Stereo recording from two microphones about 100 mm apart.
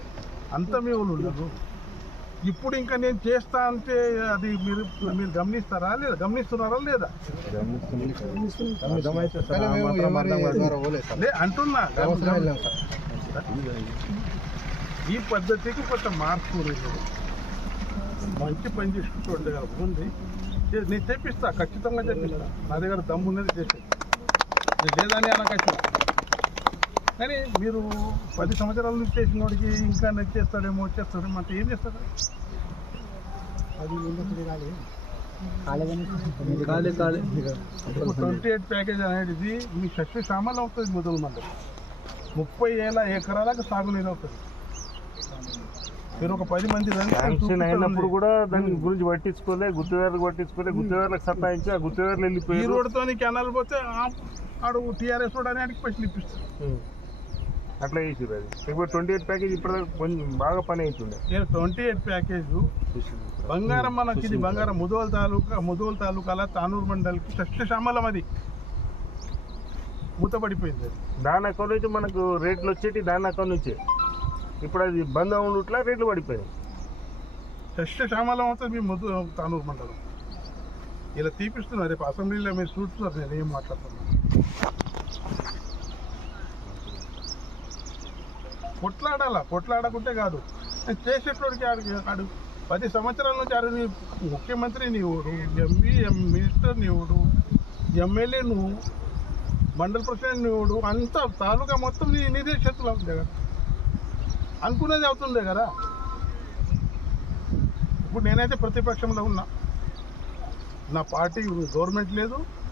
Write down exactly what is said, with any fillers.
అంతా మీ వాళ్ళు ఉన్నారు. ఇప్పుడు ఇంకా నేను చేస్తా అంటే అది మీరు మీరు గమనిస్తారా లేదా? గమనిస్తున్నారా లేదా? అంటున్నా ఈ పద్ధతికి కొంత మార్పు మంచి పని చేసుకుంటుండే ఉంది. నేను చేపిస్తా, ఖచ్చితంగా చేపిస్తా. నా దగ్గర దమ్ము ఉన్నది చేసేది లేదని అనకచ్చు. కానీ మీరు పది సంవత్సరాల నుంచి చేసిన వాడికి ఇంకా నచ్చేస్తాడేమో వచ్చేస్తాడేమో అంటే ఏం చేస్తారు? ట్వంటీ ఎయిట్ ప్యాకేజ్ అనేది మీ సస్య సామాన్లు అవుతుంది. మొదలు మంది ముప్పై వేల ఎకరాలకు సాగునీరు అవుతుంది. మీరు ఒక పది మంది అయినప్పుడు కూడా దాని గురించి పట్టించుకోలే, గుత్తేదారులకు పట్టించుకోలే, గుత్తేదారులకు సత్తాయించి ఆ గుత్తేదారులు వెళ్ళిపోయి ఈ రోడ్డుతో కెనాల్ పోతే ఆడు టీఆర్ఎస్ రోడ్ అని ఆడికి పైసలు ఇప్పిస్తారు. అట్లా చేసారు. అది ఇప్పుడు ట్వంటీ ఎయిట్ ప్యాకేజ్ ఇప్పుడు కొంచెం బాగా పని అవుతుండే. నేను ట్వంటీ ఎయిట్ ప్యాకేజ్ బంగారం మనకి ఇది బంగారం ముదోల్ తాలూకా ముదోల్ తాలూకాల తానూరు మండలికి సస్యశ్యామలం అది మూతపడిపోయింది. దాని అకౌంట్ నుంచి మనకు రేట్లు వచ్చేటి దాని అకౌంట్ నుంచే. ఇప్పుడు అది బంద్ అవుట్లా రేట్లు పడిపోయాయి. సస్యశ్యామలం అవుతుంది మీ ముదు తానూరు మండలం. ఇలా తీపిస్తున్నారు. రేపు అసెంబ్లీలో మీరు చూస్తున్నారు. నేను ఏం మాట్లాడుతున్నాను. కొట్లాడాలా, కొట్లాడకుంటే కాదు. చేసేటోడికి ఆడు పది సంవత్సరాల నుంచి ఆడు నీ ముఖ్యమంత్రి నీవుడు, ఎంపీ మినిస్టర్ నీవుడు, ఎమ్మెల్యే నువ్వు, మండల ప్రెసిడెంట్ నీవుడు, అంతా తాలూకా మొత్తం నీ నీదే చేతులు అవుతుండే కదా. అనుకునేది అవుతుండే కదా. ఇప్పుడు నేనైతే ప్రతిపక్షంలో ఉన్నా. నా పార్టీ గవర్నమెంట్ లేదు,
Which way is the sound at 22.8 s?
15° left (ahead or behind).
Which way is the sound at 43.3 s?
30° left (ahead or behind).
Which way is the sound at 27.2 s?
10° left (ahead or behind).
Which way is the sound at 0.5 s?
20° left (ahead or behind).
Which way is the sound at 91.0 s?
35° left (ahead or behind).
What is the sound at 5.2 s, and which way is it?
Speech, 30° left (ahead or behind).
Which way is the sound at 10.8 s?
15° left (ahead or behind).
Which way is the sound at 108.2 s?
30° left (ahead or behind).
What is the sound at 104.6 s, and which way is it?
Speech, 35° left (ahead or behind).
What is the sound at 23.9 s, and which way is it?
Clip-clop, 50° left (ahead or behind).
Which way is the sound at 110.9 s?
30° left (ahead or behind).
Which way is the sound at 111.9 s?
40° left (ahead or behind).